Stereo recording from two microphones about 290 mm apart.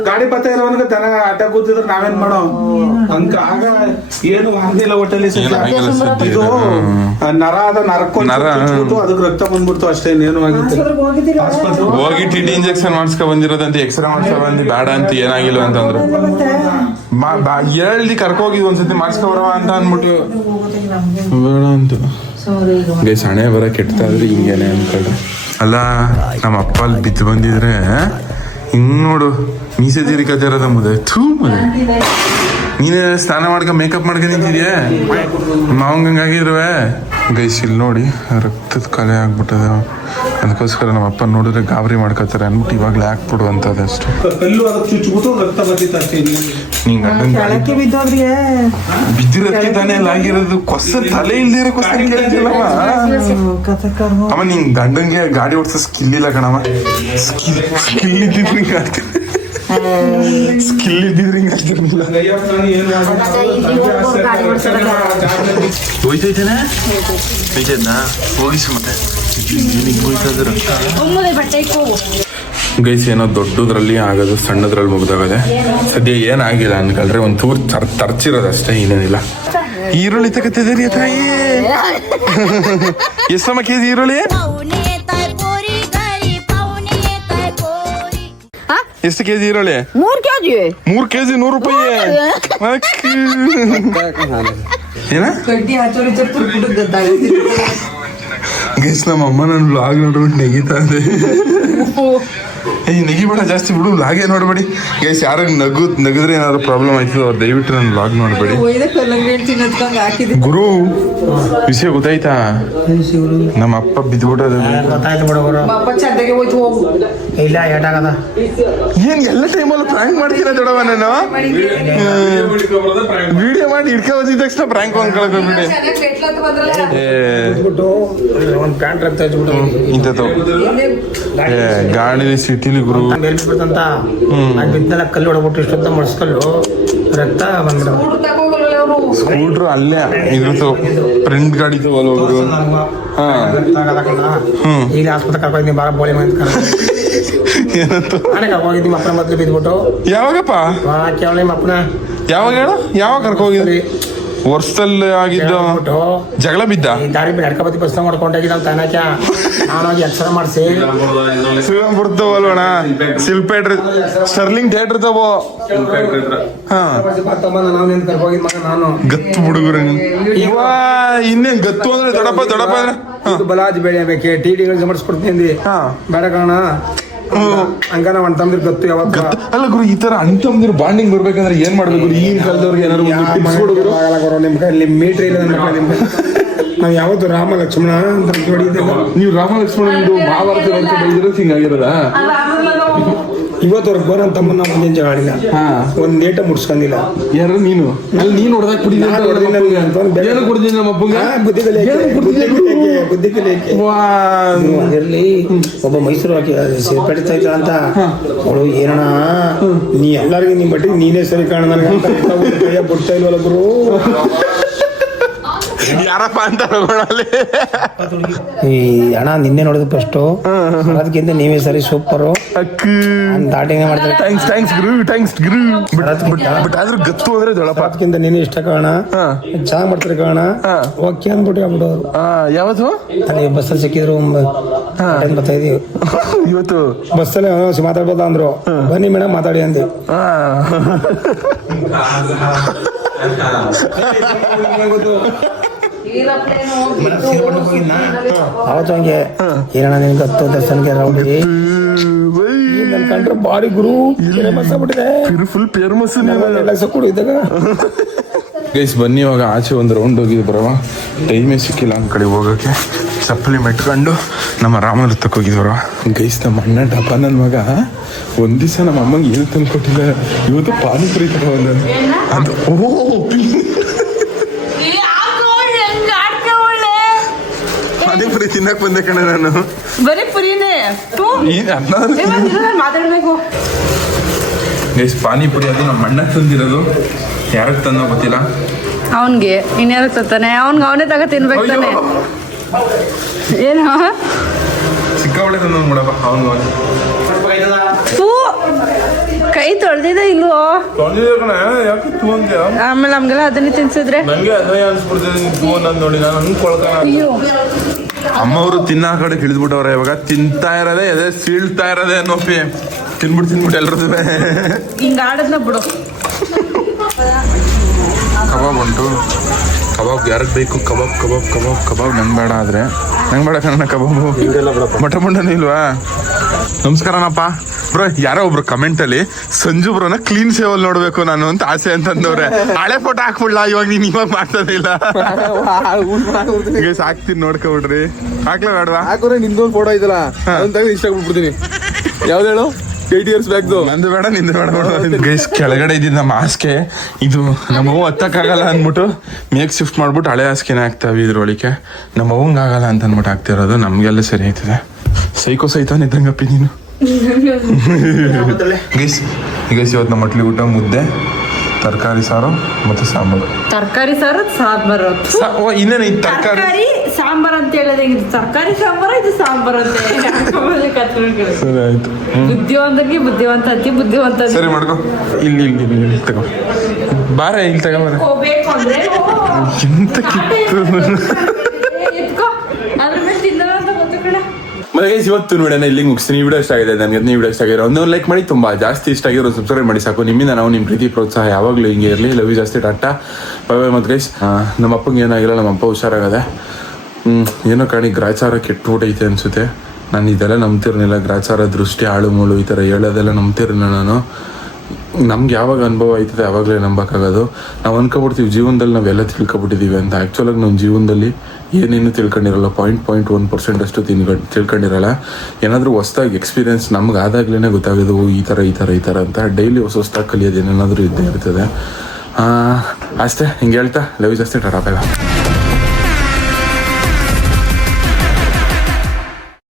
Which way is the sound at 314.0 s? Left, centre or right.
Centre.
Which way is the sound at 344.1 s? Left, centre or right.
Centre.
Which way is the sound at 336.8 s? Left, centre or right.
Centre.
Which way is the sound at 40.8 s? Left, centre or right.
Centre.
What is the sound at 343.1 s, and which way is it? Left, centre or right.
Speech, centre.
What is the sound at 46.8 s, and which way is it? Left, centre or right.
A man's voice, centre.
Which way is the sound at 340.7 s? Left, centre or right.
Centre.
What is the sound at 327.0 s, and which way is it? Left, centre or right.
Speech, centre.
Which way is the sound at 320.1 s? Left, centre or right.
Centre.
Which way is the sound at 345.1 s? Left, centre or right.
Centre.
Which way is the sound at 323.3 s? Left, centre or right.
Centre.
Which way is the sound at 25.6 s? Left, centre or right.
Centre.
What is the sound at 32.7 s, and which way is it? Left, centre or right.
A man's voice, centre.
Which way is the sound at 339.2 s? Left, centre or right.
Centre.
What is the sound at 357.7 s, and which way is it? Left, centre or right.
Speech, centre.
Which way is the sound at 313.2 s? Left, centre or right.
Centre.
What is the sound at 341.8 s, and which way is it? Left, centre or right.
Bleat, centre.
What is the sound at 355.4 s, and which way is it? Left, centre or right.
Speech, left.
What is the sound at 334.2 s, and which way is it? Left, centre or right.
Speech, centre.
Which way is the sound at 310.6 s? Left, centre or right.
Centre.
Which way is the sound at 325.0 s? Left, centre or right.
Centre.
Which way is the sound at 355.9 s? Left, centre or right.
Centre.